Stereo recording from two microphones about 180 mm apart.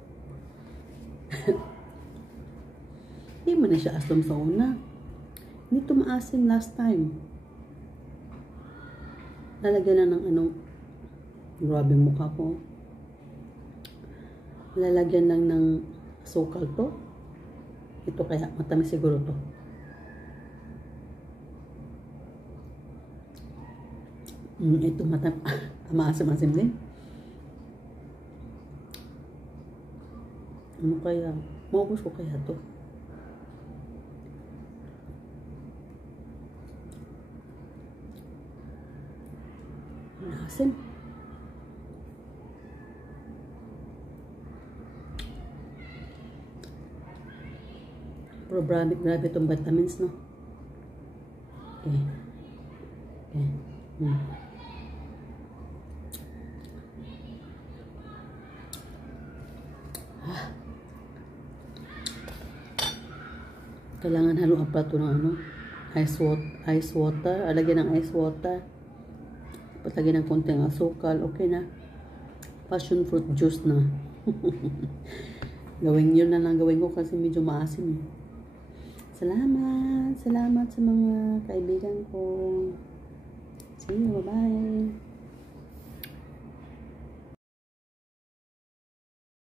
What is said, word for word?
Hindi mo na siya asom sa una. Hindi ito maasim last time. Lalagyan na ng anong, grabe mukha ko. Lalagyan lang ng sukal to. Ito kaya, matamis siguro to. Mm, ito matamis, maasim-asim din. Ano kaya? Maubos ko kaya to? Asin. Pero grabe, grabe itong vitamins, no? Okay. Okay. Hmm. Ah. Kailangan haluan pa ito ng ano? Ice water. Ice water. Alagyan ng ice water. Patlagyan ng konting asukal, okay na. Passion fruit juice na. Gawin yun na lang gawin ko kasi medyo maasim. Salamat. Salamat sa mga kaibigan ko. See you. Bye-bye.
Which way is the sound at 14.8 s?
Centre (ahead or behind).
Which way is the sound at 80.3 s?
Centre (ahead or behind).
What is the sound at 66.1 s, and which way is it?
Speech, centre (ahead or behind).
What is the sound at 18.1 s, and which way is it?
A woman's voice, centre (ahead or behind).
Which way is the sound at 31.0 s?
Centre (ahead or behind).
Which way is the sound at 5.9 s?
Centre (ahead or behind).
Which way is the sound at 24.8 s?
Centre (ahead or behind).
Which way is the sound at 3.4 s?
Centre (ahead or behind).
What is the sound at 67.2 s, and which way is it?
Speech, centre (ahead or behind).